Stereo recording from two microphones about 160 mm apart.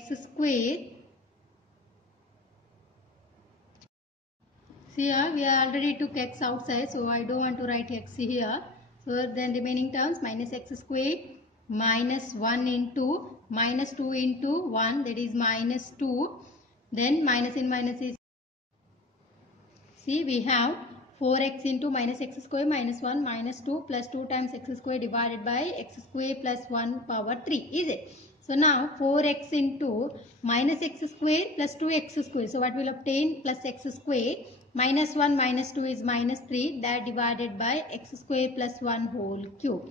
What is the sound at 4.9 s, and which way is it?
A woman's voice, 50° left (ahead or behind).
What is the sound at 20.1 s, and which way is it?
A woman's voice, 45° left (ahead or behind).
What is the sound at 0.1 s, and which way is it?
A woman's voice, 50° left (ahead or behind).